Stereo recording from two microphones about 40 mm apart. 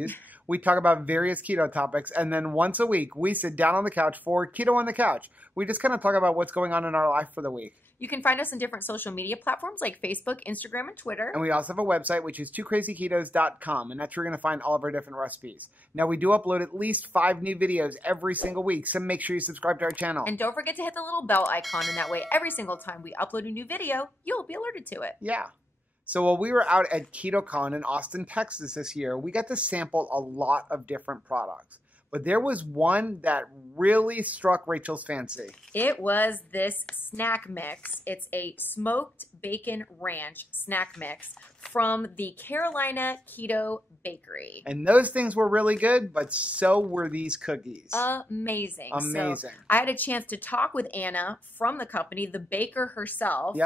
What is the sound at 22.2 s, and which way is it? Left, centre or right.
A woman's voice, left.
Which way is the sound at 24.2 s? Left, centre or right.
Left.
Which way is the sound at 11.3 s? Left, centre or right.
Right.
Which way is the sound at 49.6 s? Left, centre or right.
Left.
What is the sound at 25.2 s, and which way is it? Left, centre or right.
Speech, right.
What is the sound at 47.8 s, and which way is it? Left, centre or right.
A woman's voice, left.